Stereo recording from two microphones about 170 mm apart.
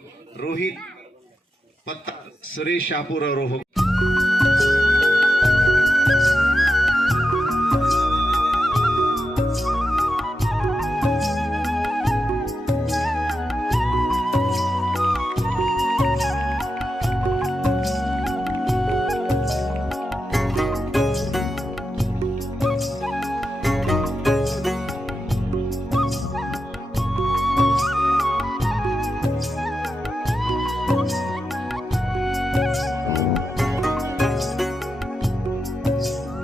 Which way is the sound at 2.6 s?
90° left.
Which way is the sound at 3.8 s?
Centre (ahead or behind).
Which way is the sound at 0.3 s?
75° left (ahead or behind).